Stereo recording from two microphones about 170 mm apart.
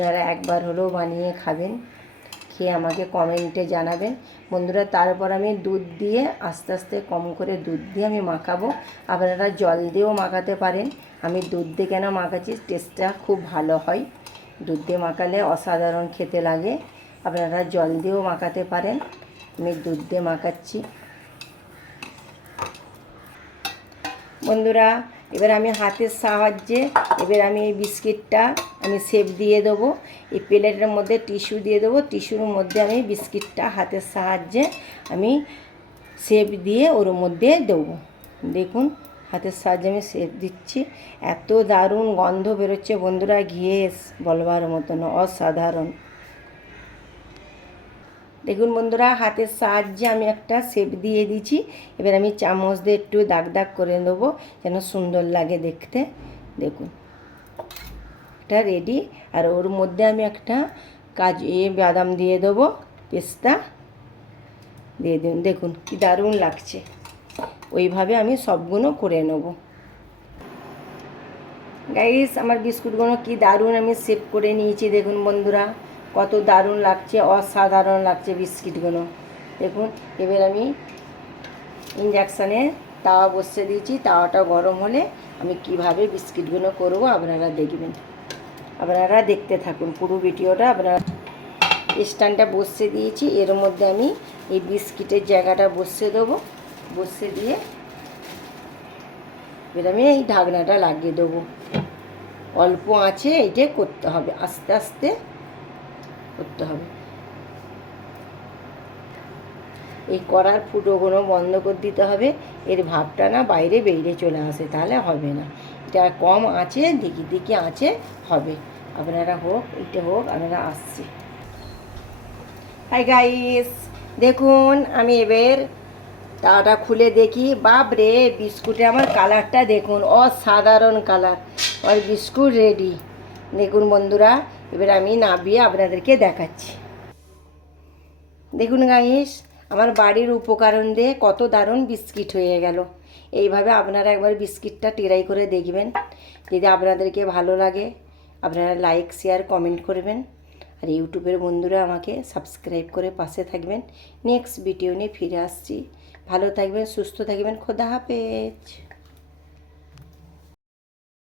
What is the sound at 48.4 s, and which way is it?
A woman's voice, 30° left (ahead or behind).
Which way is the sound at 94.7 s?
65° left (ahead or behind).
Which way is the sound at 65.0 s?
40° left (ahead or behind).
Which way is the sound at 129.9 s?
70° left (ahead or behind).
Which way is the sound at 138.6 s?
65° left (ahead or behind).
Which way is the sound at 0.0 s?
15° left (ahead or behind).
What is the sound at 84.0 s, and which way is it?
Speech, 75° left (ahead or behind).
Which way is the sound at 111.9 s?
50° left (ahead or behind).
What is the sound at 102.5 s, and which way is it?
Speech, 65° left (ahead or behind).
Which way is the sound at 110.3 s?
65° left (ahead or behind).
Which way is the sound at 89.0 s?
45° left (ahead or behind).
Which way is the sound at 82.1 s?
45° left (ahead or behind).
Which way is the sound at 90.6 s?
45° left (ahead or behind).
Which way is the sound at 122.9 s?
40° left (ahead or behind).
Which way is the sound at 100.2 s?
65° left (ahead or behind).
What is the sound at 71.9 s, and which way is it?
A woman's voice, 45° left (ahead or behind).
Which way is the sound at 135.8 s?
50° left (ahead or behind).